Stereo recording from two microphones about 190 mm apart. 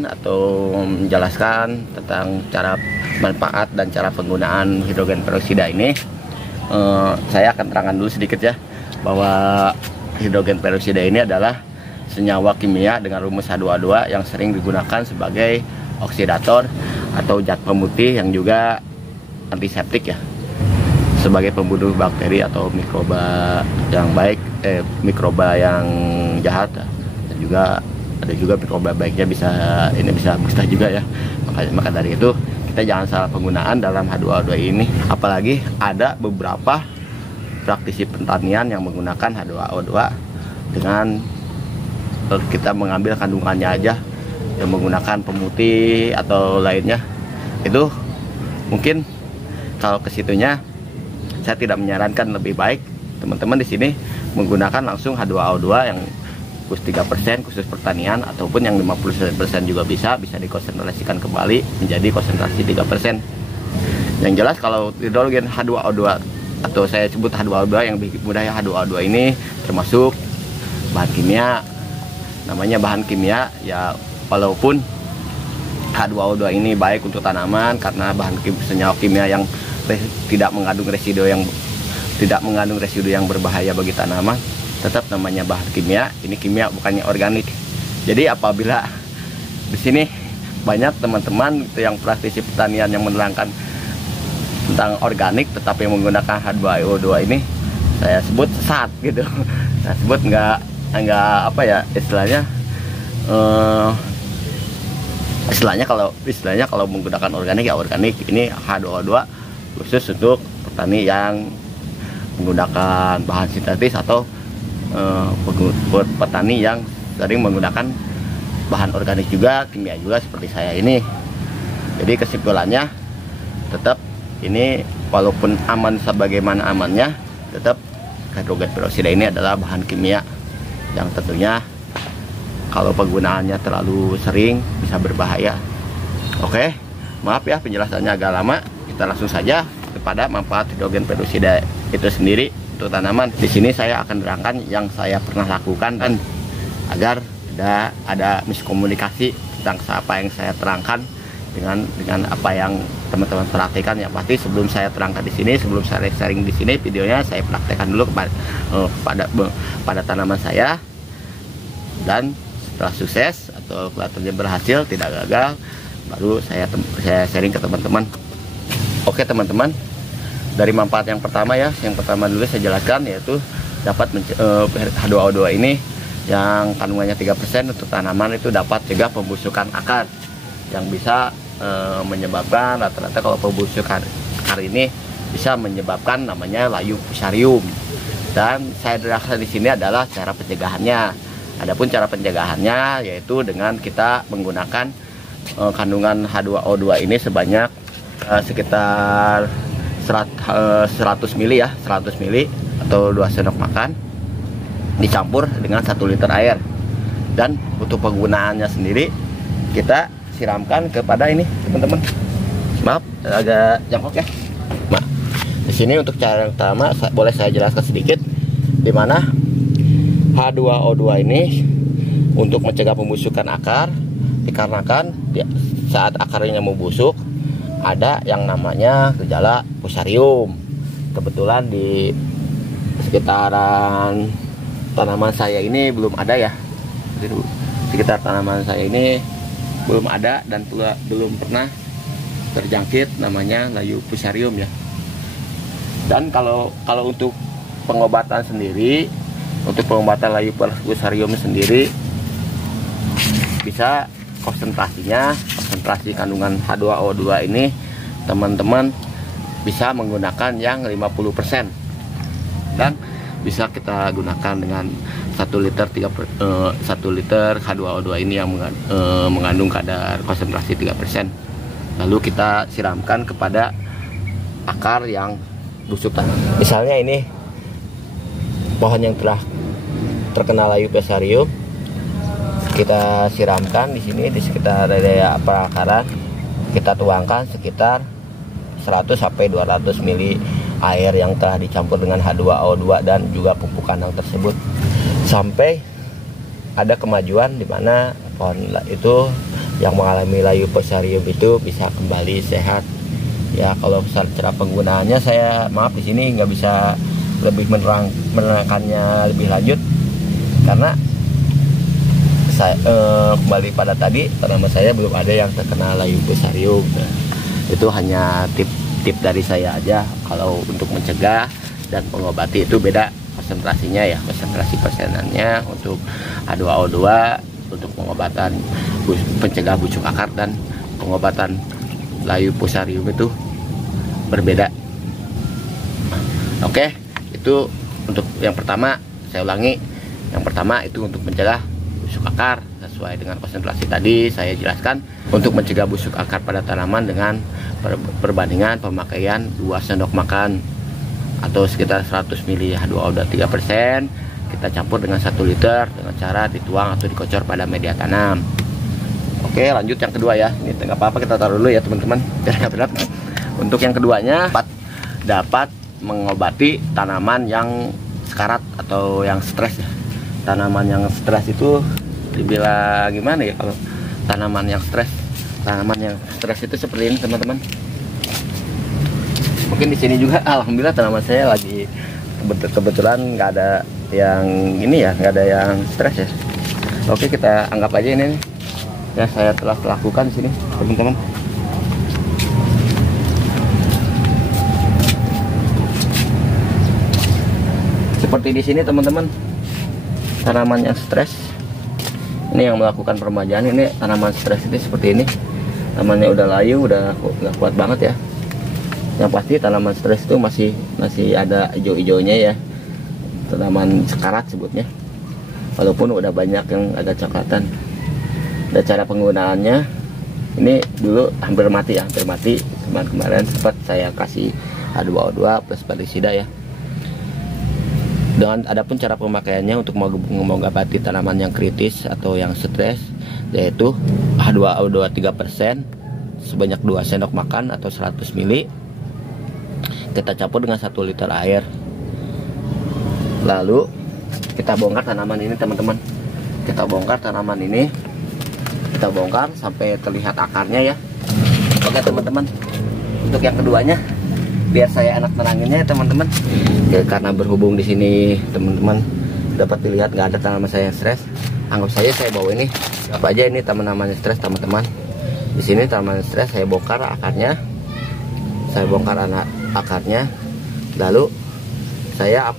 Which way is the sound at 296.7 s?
40° left (ahead or behind).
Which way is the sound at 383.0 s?
20° right (ahead or behind).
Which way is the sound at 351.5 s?
Centre (ahead or behind).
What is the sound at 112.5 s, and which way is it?
Speech, centre (ahead or behind).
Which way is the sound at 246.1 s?
45° right (ahead or behind).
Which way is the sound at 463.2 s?
15° right (ahead or behind).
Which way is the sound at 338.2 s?
Centre (ahead or behind).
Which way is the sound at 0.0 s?
Centre (ahead or behind).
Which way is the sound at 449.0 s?
20° right (ahead or behind).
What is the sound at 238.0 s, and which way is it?
Speech, 10° right (ahead or behind).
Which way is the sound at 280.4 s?
40° left (ahead or behind).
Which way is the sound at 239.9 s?
45° right (ahead or behind).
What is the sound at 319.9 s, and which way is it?
Speech, 15° right (ahead or behind).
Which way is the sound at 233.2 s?
30° left (ahead or behind).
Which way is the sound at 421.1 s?
15° right (ahead or behind).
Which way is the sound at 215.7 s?
30° left (ahead or behind).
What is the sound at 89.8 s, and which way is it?
Speech, centre (ahead or behind).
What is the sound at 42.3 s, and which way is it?
Speech, 5° left (ahead or behind).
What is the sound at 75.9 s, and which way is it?
Speech, centre (ahead or behind).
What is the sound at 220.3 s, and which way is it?
A man's voice, 45° left (ahead or behind).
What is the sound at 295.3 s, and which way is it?
Speech, 40° left (ahead or behind).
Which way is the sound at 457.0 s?
10° right (ahead or behind).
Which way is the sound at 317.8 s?
20° left (ahead or behind).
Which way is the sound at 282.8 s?
40° left (ahead or behind).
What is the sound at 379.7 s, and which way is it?
Speech, 5° left (ahead or behind).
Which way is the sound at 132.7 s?
Centre (ahead or behind).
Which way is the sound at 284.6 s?
45° left (ahead or behind).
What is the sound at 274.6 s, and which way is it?
Speech, 15° left (ahead or behind).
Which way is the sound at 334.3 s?
Centre (ahead or behind).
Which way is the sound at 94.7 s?
Centre (ahead or behind).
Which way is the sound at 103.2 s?
Centre (ahead or behind).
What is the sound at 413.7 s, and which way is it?
Speech, 20° right (ahead or behind).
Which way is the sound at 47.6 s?
Centre (ahead or behind).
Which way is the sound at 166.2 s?
Centre (ahead or behind).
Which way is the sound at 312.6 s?
35° left (ahead or behind).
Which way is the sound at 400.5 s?
5° left (ahead or behind).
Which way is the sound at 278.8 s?
40° left (ahead or behind).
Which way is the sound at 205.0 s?
Centre (ahead or behind).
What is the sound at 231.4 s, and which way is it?
A man's voice, 35° left (ahead or behind).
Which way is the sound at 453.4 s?
15° right (ahead or behind).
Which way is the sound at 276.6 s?
40° left (ahead or behind).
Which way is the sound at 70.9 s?
Centre (ahead or behind).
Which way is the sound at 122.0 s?
5° left (ahead or behind).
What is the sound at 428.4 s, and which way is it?
Speech, 30° right (ahead or behind).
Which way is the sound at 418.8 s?
15° right (ahead or behind).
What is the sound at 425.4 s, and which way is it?
Speech, 20° right (ahead or behind).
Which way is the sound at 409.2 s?
10° right (ahead or behind).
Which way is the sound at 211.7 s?
10° right (ahead or behind).